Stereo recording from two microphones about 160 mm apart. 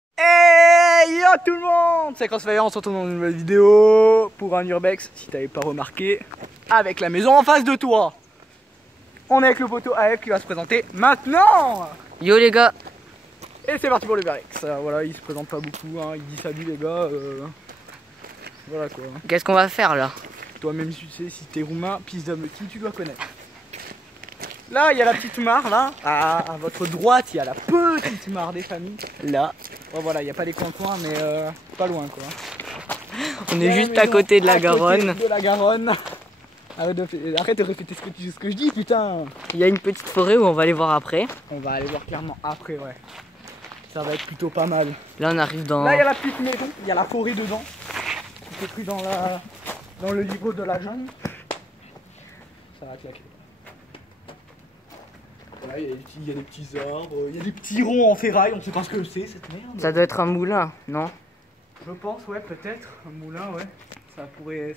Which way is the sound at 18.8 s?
5° right (ahead or behind).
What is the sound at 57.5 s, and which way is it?
Speech, 55° left (ahead or behind).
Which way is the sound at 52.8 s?
35° left (ahead or behind).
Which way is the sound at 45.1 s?
Centre (ahead or behind).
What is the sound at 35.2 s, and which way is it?
Speech, 35° left (ahead or behind).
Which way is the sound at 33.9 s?
Centre (ahead or behind).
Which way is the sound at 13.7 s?
10° left (ahead or behind).